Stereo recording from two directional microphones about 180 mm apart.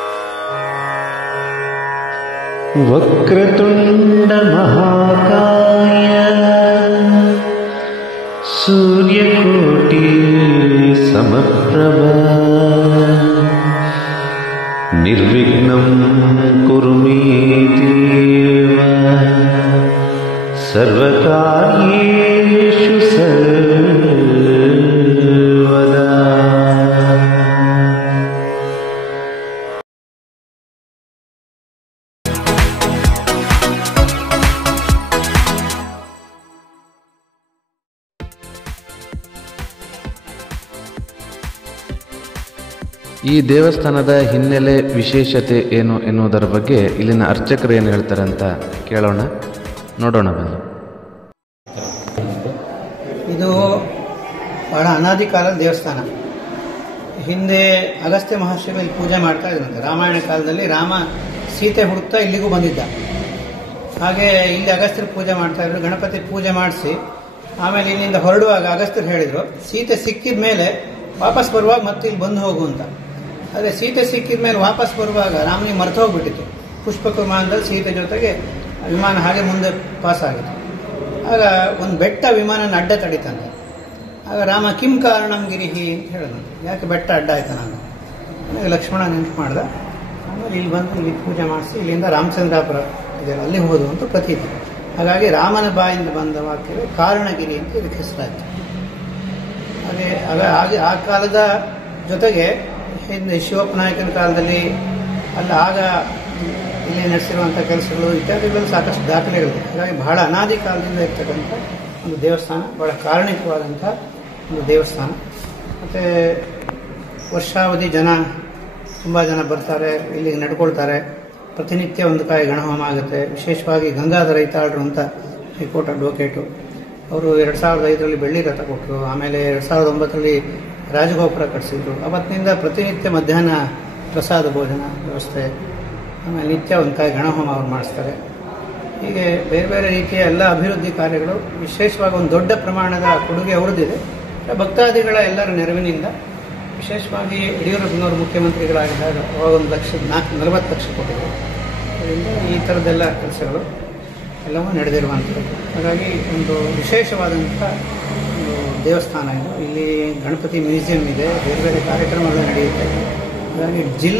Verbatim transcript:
वक्रतुंड महाकाय सूर्यकोटि समप्रभा निर्विघ्नं कुरु मे देव सर्वकार्येषु सर्वदा। ಈ ದೇವಸ್ಥಾನದ ಹಿನ್ನೆಲೆ ವಿಶೇಷತೆ ಏನು ಎನ್ನುವುದರ ಬಗ್ಗೆ ಇಲ್ಲಿನ ಅರ್ಚಕರು ಏನು ಹೇಳ್ತಾರೆ ಅಂತ ಕೇಳೋಣ, ನೋಡೋಣ ಬನ್ನಿ. ಇದು ಬಹಳ ಅನಾದಿ ಕಾಲದ ದೇವಸ್ಥಾನ. ಹಿಂದೆ ಅಗಸ್ತ್ಯ ಮಹರ್ಷಿಗಳು ಇಲ್ಲಿ ಪೂಜೆ ಮಾಡ್ತಾ ಇದ್ರಂತೆ. ರಾಮಾಯಣ ಕಾಲದಲ್ಲಿ ರಾಮ ಸೀತೆ ಹುಡುಕ್ತಾ ಇಲ್ಲಿಗೂ ಬಂದಿದ್ದ. ಹಾಗೆ ಇಲ್ಲಿ ಅಗಸ್ತ್ಯರು ಪೂಜೆ ಮಾಡ್ತಾ ಇದ್ರು. ಗಣಪತಿ ಪೂಜೆ ಮಾಡಿಸಿ ಆಮೇಲೆ ಇಲ್ಲಿಂದ ಹೊರಡುವಾಗ ಅಗಸ್ತ್ಯರು ಹೇಳಿದ್ರು, ಸೀತೆ ಸಿಕ್ಕಿದ ಮೇಲೆ ವಾಪಸ್ ಬರುವಾಗ ಮತ್ತೆ ಇಲ್ಲಿ ಬಂದು ಹೋಗು ಅಂತ. ಆದರೆ ಸೀತೆ ಸಿಕ್ಕಿದ ಮೇಲೆ ವಾಪಸ್ ಬರುವಾಗ ರಾಮನಿಗೆ ಮರೆತು ಹೋಗ್ಬಿಟ್ಟಿತ್ತು. ಪುಷ್ಪಕ ವಿಮಾನದಲ್ಲಿ ಸೀತೆ ಜೊತೆಗೆ ವಿಮಾನ ಹಾಗೆ ಮುಂದೆ ಪಾಸ್ ಆಗಿತ್ತು. ಆಗ ಒಂದು ಬೆಟ್ಟ ವಿಮಾನನ ಅಡ್ಡ ತಡಿತಾನೆ. ಆಗ ರಾಮ ಕಿಂ ಕಾರಣಂ ಗಿರಿಹಿ ಅಂತ ಹೇಳಿದ. ಯಾಕೆ ಬೆಟ್ಟ ಅಡ್ಡ ಆಯ್ತು ನಾನು ನನಗೆ ಲಕ್ಷ್ಮಣ ನೆನಪು ಮಾಡ್ದ. ಆಮೇಲೆ ಇಲ್ಲಿ ಬಂದು ಇಲ್ಲಿ ಪೂಜೆ ಮಾಡಿಸಿ ಇಲ್ಲಿಂದ ರಾಮಚಂದ್ರಾಪುರ ಇದೆಲ್ಲ ಅಲ್ಲಿ ಹೋದು ಅಂತ ಪ್ರತೀತಿ. ಹಾಗಾಗಿ ರಾಮನ ಬಾಯಿಂದ ಬಂದ ವಾಕ್ಯವೇ ಕಾರಣಗಿರಿ ಅಂತ ಇದಕ್ಕೆ ಹೆಸರಾಯಿತು. ಹಾಗೆ ಹಾಗೆ ಆ ಕಾಲದ ಜೊತೆಗೆ ಹಿಂದೆ ಶಿವಪ್ಪನಾಯಕನ ಕಾಲದಲ್ಲಿ ಅಲ್ಲಿ ಆಗ ಇಲ್ಲಿ ನಡೆಸಿರುವಂಥ ಕೆಲಸಗಳು ಇತ್ಯಾದಿಗಳು ಸಾಕಷ್ಟು ದಾಖಲೆಗಳಿದೆ. ಹಾಗಾಗಿ ಬಹಳ ಅನಾದಿ ಕಾಲದಿಂದ ಇರ್ತಕ್ಕಂಥ ಒಂದು ದೇವಸ್ಥಾನ, ಬಹಳ ಕಾರಣಿಕವಾದಂಥ ಒಂದು ದೇವಸ್ಥಾನ. ಮತ್ತು ವರ್ಷಾವಧಿ ಜನ ತುಂಬ ಜನ ಬರ್ತಾರೆ, ಇಲ್ಲಿಗೆ ನಡ್ಕೊಳ್ತಾರೆ. ಪ್ರತಿನಿತ್ಯ ಒಂದು ಕಾಯಿ ಗಣಹೋಮ ಆಗುತ್ತೆ. ವಿಶೇಷವಾಗಿ ಗಂಗಾಧರ ರೈತಾಳರು ಅಂತ ಹೈಕೋರ್ಟ್ ಅಡ್ವೊಕೇಟು, ಅವರು ಎರಡು ಸಾವಿರದ ಐದರಲ್ಲಿ ಬೆಳ್ಳಿ ರಥ ಕೊಟ್ಟರು. ಆಮೇಲೆ ಎರಡು ಸಾವಿರದ ಒಂಬತ್ತರಲ್ಲಿ ರಾಜಗೋಪುರ ಕಟ್ಟಿಸಿದ್ರು. ಅವತ್ತಿನಿಂದ ಪ್ರತಿನಿತ್ಯ ಮಧ್ಯಾಹ್ನ ಪ್ರಸಾದ ಭೋಜನ ವ್ಯವಸ್ಥೆ, ಆಮೇಲೆ ನಿತ್ಯ ಒಂದು ಕಾಯಿ ಗಣಹೋಮ ಅವ್ರು ಮಾಡಿಸ್ತಾರೆ. ಹೀಗೆ ಬೇರೆ ಬೇರೆ ರೀತಿಯ ಎಲ್ಲ ಅಭಿವೃದ್ಧಿ ಕಾರ್ಯಗಳು, ವಿಶೇಷವಾಗಿ ಒಂದು ದೊಡ್ಡ ಪ್ರಮಾಣದ ಕೊಡುಗೆ ಅವ್ರದ್ದಿದೆ. ಭಕ್ತಾದಿಗಳ ಎಲ್ಲರ ನೆರವಿನಿಂದ, ವಿಶೇಷವಾಗಿ ಯಡಿಯೂರಪ್ಪನವರು ಮುಖ್ಯಮಂತ್ರಿಗಳಾಗಿದ್ದಾಗ ಅವಾಗ ಒಂದು ಲಕ್ಷ ನಾಲ್ಕು ನಲವತ್ತು ಲಕ್ಷ ಕೊಟ್ಟಿದ್ರು. ಅದರಿಂದ ಈ ಥರದ್ದೆಲ್ಲ ಕೆಲಸಗಳು ಎಲ್ಲವೂ ನಡೆದಿರುವಂಥದ್ದು. ಹಾಗಾಗಿ ಒಂದು ವಿಶೇಷವಾದಂಥ ಒಂದು ದೇವಸ್ಥಾನ ಇದು. ಇಲ್ಲಿ ಗಣಪತಿ ಮ್ಯೂಸಿಯಂ ಇದೆ, ಬೇರೆ ಬೇರೆ ಕಾರ್ಯಕ್ರಮಗಳು ನಡೆಯುತ್ತೆ. ಹಾಗಾಗಿ ಜಿಲ್ಲೆ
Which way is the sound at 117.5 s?
15° left (ahead or behind).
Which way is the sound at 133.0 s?
15° left (ahead or behind).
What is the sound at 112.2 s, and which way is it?
A man's voice, 10° left (ahead or behind).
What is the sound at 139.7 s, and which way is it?
Speech, 10° left (ahead or behind).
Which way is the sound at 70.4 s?
20° left (ahead or behind).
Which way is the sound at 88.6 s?
15° left (ahead or behind).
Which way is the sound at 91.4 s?
15° left (ahead or behind).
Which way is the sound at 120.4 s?
15° left (ahead or behind).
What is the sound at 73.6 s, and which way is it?
Speech, 20° left (ahead or behind).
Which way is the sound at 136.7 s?
10° left (ahead or behind).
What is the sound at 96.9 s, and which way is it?
A man's voice, 15° left (ahead or behind).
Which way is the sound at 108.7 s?
15° left (ahead or behind).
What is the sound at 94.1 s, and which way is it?
A man's voice, 15° left (ahead or behind).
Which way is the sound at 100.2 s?
15° left (ahead or behind).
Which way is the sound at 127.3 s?
15° left (ahead or behind).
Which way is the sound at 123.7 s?
15° left (ahead or behind).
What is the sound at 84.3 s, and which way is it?
Speech, 20° left (ahead or behind).